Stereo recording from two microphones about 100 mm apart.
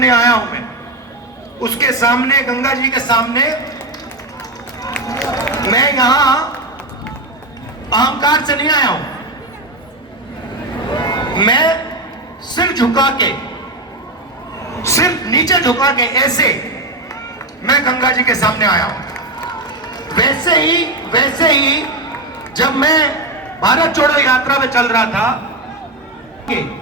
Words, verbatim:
आया हूं मैं, उसके सामने, गंगा जी के सामने मैं यहां अहंकार से नहीं आया हूं। मैं सिर झुका के, सिर्फ नीचे झुका के ऐसे मैं गंगा जी के सामने आया हूं। वैसे ही वैसे ही जब मैं भारत छोड़ो यात्रा में चल रहा था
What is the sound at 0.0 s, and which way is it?
A man's voice, 35° left (ahead or behind).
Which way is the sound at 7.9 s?
45° left (ahead or behind).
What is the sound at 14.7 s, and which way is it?
A woman's voice, 30° left (ahead or behind).